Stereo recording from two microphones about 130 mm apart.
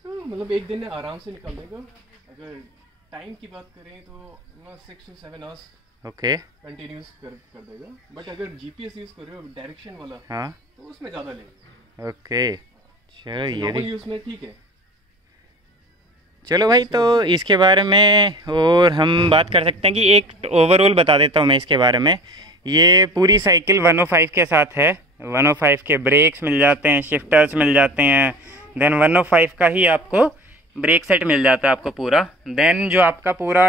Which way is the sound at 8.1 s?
35° right (ahead or behind).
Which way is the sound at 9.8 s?
30° right (ahead or behind).